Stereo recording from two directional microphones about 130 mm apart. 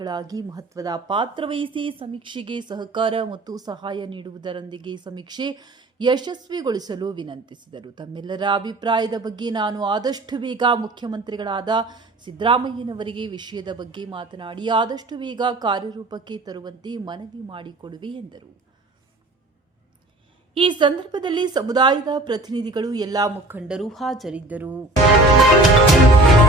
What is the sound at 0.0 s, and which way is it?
Speech, 30° right (ahead or behind).